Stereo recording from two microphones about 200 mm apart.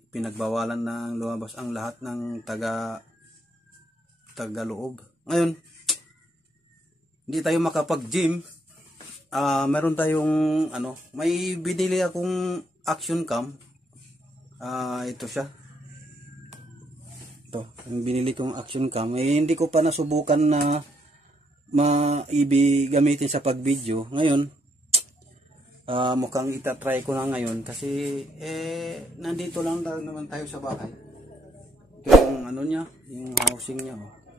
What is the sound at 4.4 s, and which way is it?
Speech, centre (ahead or behind).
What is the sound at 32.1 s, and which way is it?
Speech, 5° right (ahead or behind).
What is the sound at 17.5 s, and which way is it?
Speech, 25° right (ahead or behind).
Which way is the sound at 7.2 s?
Centre (ahead or behind).